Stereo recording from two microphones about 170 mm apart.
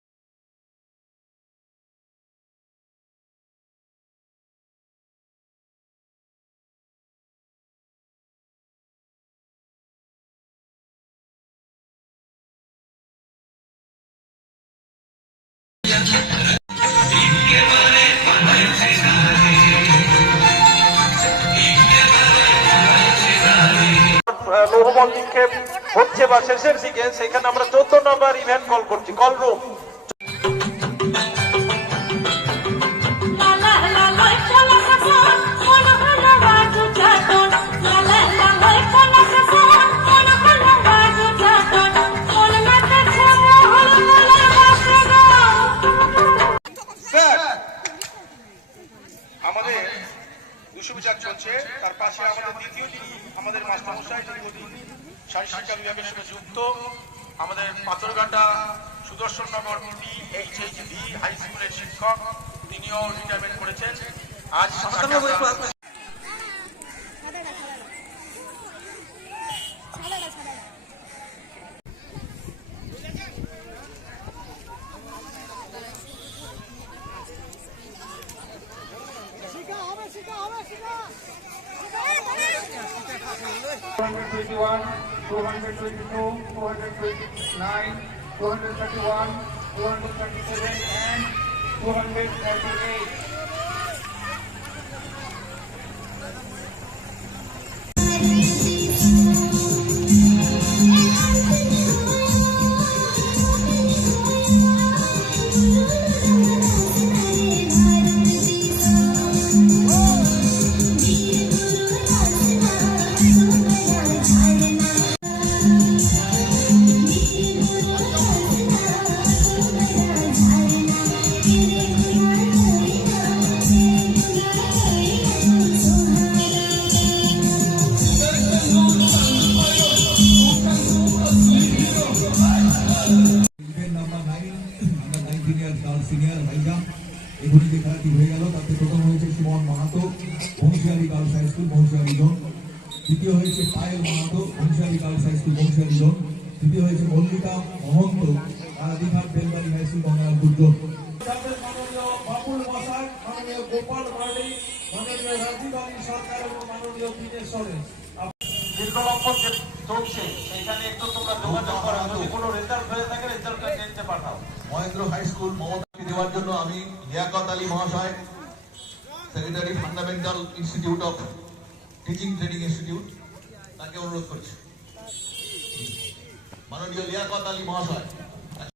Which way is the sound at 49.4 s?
50° left (ahead or behind).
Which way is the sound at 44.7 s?
30° left (ahead or behind).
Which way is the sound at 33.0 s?
35° left (ahead or behind).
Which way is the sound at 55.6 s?
45° left (ahead or behind).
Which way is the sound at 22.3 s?
70° left (ahead or behind).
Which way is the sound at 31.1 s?
35° left (ahead or behind).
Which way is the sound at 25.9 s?
10° left (ahead or behind).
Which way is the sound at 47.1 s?
45° left (ahead or behind).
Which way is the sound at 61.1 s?
25° left (ahead or behind).